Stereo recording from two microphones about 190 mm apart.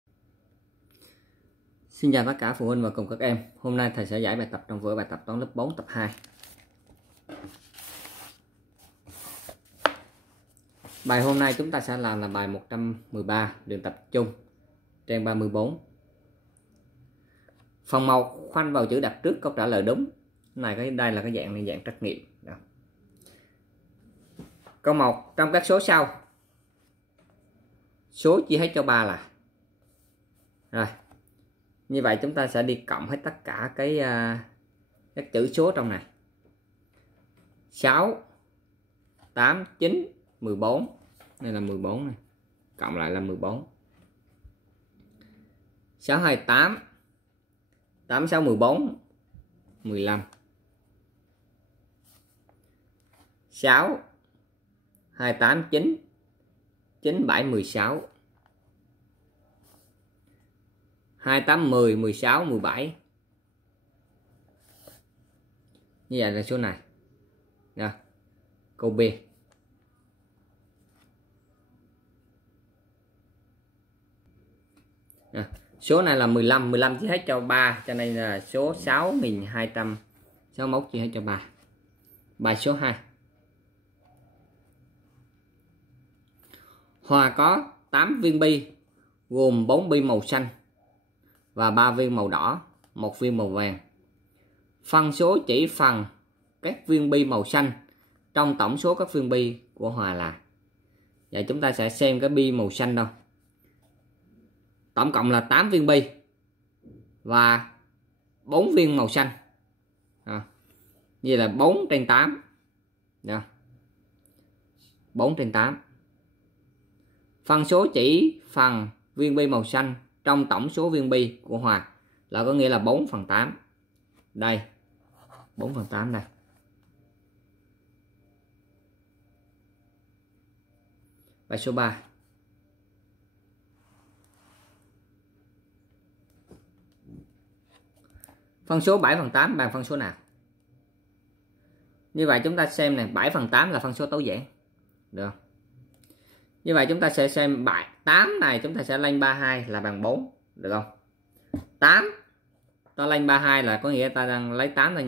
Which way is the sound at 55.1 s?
20° right (ahead or behind).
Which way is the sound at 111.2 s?
30° right (ahead or behind).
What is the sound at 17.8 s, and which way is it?
Speech, 20° right (ahead or behind).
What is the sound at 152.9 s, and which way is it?
Speech, 25° right (ahead or behind).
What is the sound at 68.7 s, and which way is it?
Speech, 25° right (ahead or behind).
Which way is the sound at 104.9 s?
30° right (ahead or behind).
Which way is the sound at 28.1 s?
20° right (ahead or behind).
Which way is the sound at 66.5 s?
30° right (ahead or behind).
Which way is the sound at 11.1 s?
20° right (ahead or behind).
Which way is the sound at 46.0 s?
25° right (ahead or behind).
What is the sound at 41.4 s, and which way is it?
Speech, 40° right (ahead or behind).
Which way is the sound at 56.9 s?
20° right (ahead or behind).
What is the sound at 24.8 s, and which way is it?
Speech, 15° right (ahead or behind).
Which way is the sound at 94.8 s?
30° right (ahead or behind).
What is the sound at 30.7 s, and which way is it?
Speech, 20° right (ahead or behind).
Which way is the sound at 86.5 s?
30° right (ahead or behind).